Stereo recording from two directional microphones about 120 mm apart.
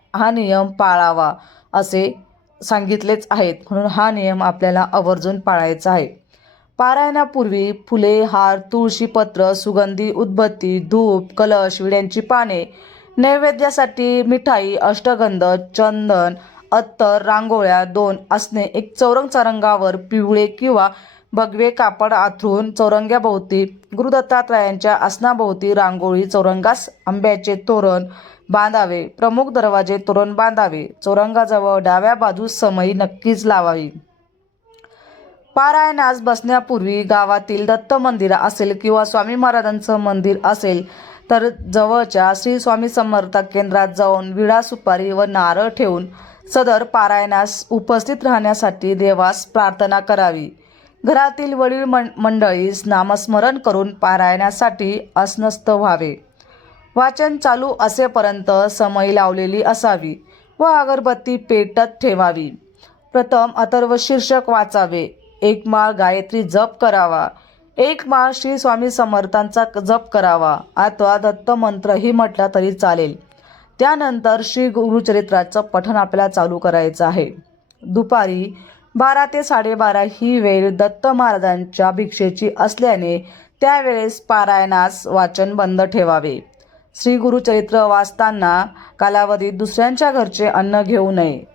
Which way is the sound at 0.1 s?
35° left (ahead or behind).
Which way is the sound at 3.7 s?
25° left (ahead or behind).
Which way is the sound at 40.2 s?
25° left (ahead or behind).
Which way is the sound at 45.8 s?
25° left (ahead or behind).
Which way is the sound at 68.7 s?
30° left (ahead or behind).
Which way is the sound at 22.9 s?
25° left (ahead or behind).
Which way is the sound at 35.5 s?
30° left (ahead or behind).